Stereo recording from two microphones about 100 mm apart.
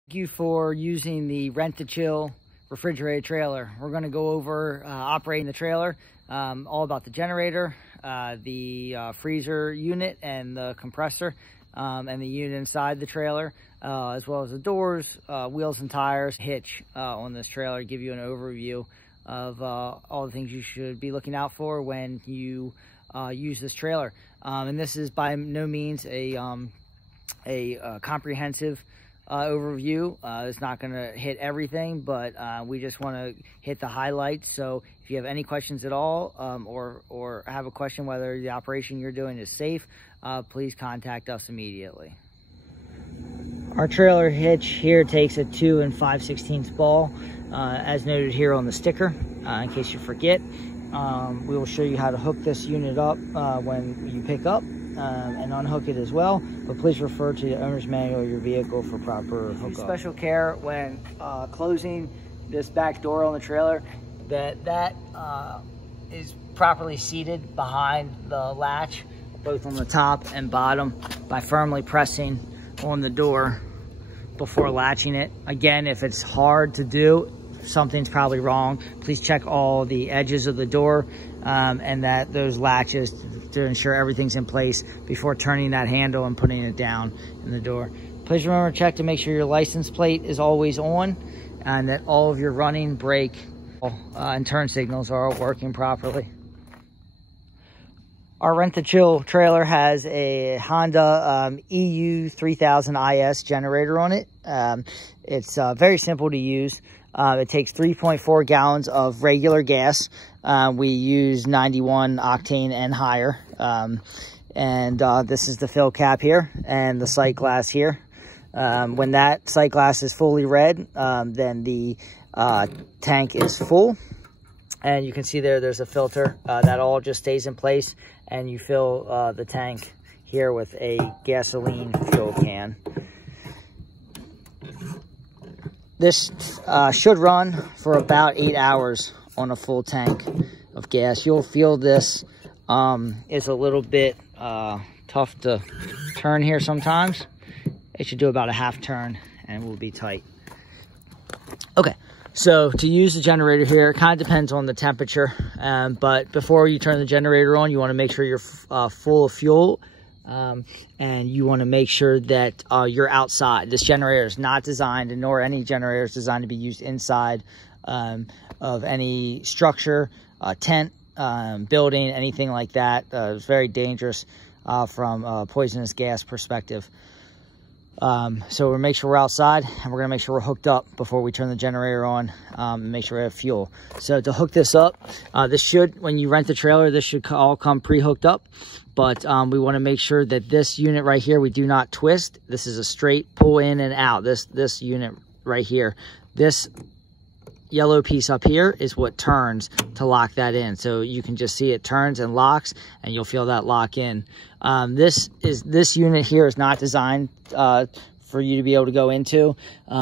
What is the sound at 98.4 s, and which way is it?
Speech, 20° right (ahead or behind).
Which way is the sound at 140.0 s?
40° right (ahead or behind).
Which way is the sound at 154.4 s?
40° right (ahead or behind).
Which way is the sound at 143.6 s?
5° left (ahead or behind).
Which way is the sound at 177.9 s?
45° right (ahead or behind).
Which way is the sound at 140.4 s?
40° right (ahead or behind).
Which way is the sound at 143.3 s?
15° right (ahead or behind).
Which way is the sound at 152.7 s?
65° right (ahead or behind).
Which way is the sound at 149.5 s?
25° right (ahead or behind).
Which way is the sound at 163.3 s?
50° right (ahead or behind).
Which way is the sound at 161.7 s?
90° right.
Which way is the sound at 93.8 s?
20° right (ahead or behind).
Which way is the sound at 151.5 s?
45° right (ahead or behind).